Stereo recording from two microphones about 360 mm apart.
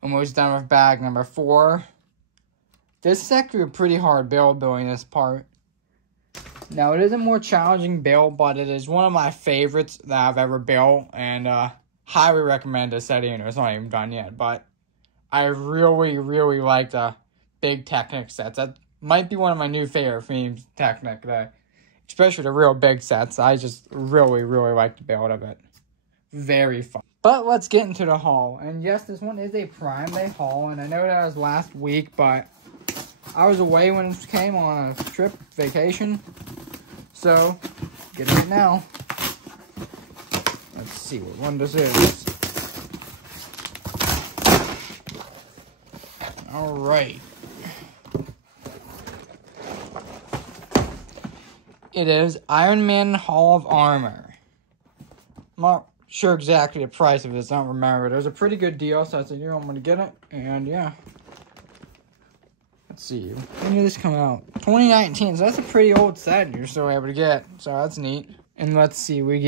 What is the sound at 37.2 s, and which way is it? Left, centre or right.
Speech, right.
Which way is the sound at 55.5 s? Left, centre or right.
Centre.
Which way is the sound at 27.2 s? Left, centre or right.
Centre.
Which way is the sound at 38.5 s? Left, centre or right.
Right.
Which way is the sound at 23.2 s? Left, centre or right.
Centre.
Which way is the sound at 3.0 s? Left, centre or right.
Right.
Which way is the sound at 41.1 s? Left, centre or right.
Right.